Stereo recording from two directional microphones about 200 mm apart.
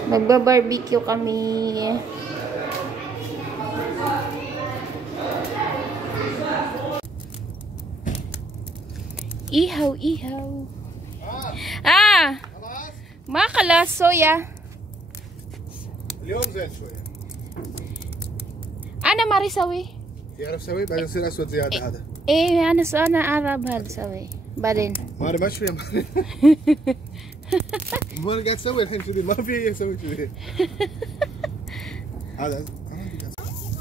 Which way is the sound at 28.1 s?
30° left (ahead or behind).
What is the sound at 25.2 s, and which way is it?
Speech, 40° left (ahead or behind).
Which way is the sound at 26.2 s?
Centre (ahead or behind).